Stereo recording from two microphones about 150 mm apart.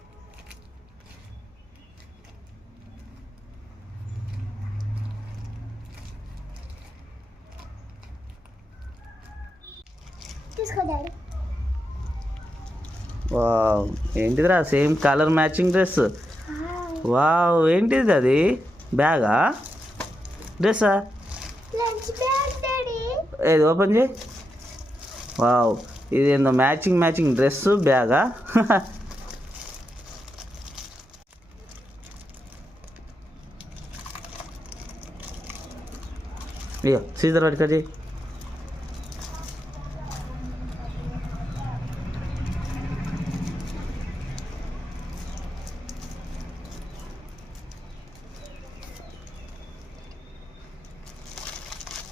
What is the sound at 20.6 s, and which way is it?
Speech, 5° right (ahead or behind).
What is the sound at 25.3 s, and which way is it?
Speech, 5° right (ahead or behind).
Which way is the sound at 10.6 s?
25° right (ahead or behind).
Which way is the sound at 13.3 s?
15° right (ahead or behind).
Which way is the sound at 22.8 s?
20° right (ahead or behind).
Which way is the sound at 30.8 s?
5° right (ahead or behind).